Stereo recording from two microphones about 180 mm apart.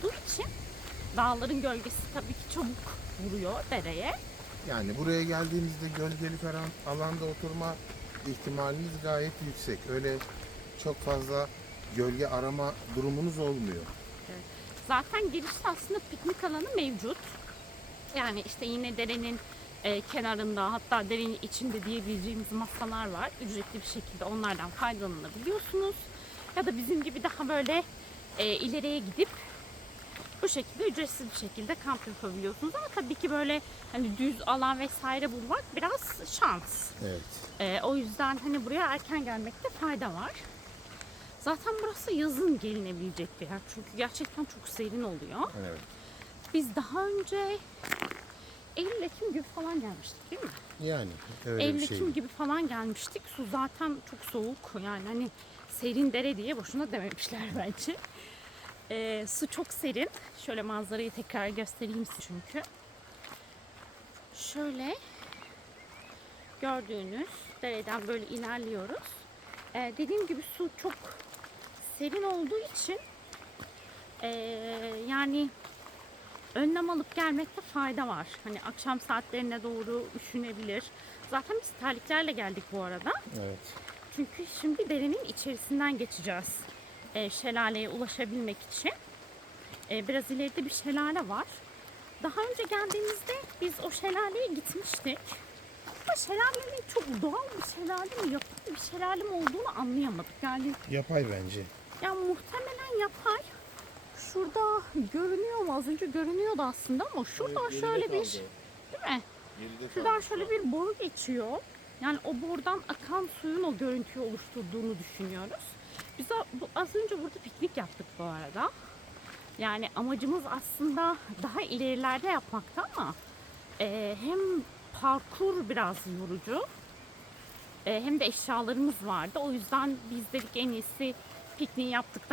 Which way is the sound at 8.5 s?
20° right (ahead or behind).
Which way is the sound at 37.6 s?
5° right (ahead or behind).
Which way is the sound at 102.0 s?
10° right (ahead or behind).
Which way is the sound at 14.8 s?
5° right (ahead or behind).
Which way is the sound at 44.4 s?
Centre (ahead or behind).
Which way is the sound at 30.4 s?
5° right (ahead or behind).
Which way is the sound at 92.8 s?
20° right (ahead or behind).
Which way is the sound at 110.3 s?
10° right (ahead or behind).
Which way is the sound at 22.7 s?
5° right (ahead or behind).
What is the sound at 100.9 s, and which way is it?
Speech, 45° right (ahead or behind).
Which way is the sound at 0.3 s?
5° right (ahead or behind).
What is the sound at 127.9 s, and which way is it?
Speech, 10° right (ahead or behind).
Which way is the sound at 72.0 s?
5° right (ahead or behind).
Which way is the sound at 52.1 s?
Centre (ahead or behind).